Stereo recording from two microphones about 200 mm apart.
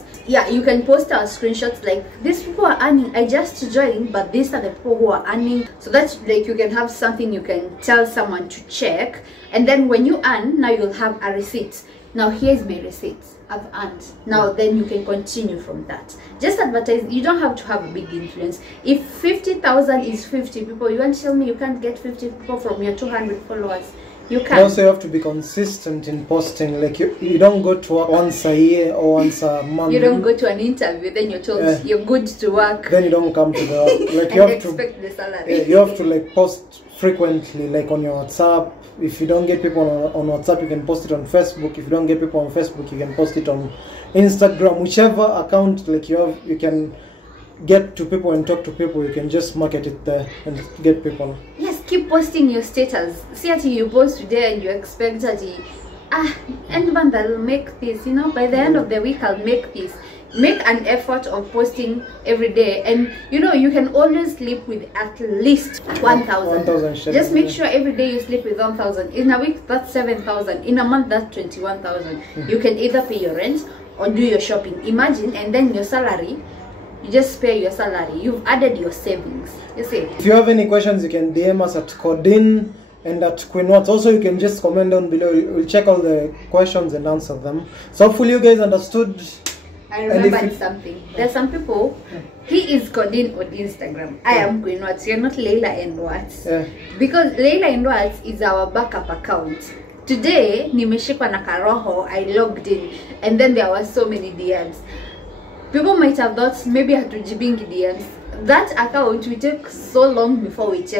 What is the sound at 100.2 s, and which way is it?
A woman's voice, centre (ahead or behind).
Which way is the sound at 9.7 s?
Centre (ahead or behind).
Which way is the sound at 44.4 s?
25° left (ahead or behind).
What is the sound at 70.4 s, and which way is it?
A woman's voice, 5° right (ahead or behind).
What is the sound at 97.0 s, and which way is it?
A woman's voice, centre (ahead or behind).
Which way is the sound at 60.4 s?
5° right (ahead or behind).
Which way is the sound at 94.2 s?
5° right (ahead or behind).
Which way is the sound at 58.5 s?
Centre (ahead or behind).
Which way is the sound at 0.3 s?
Centre (ahead or behind).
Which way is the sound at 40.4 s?
25° left (ahead or behind).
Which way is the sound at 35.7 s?
25° left (ahead or behind).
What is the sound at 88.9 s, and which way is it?
Speech, 20° left (ahead or behind).